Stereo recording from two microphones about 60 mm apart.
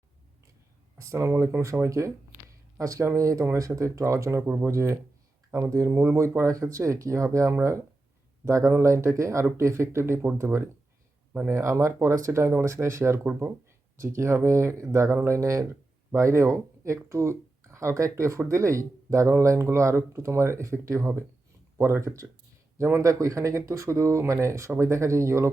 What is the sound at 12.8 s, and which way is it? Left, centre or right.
Speech, right.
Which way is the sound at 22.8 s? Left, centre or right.
Right.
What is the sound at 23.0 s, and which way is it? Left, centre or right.
Speech, right.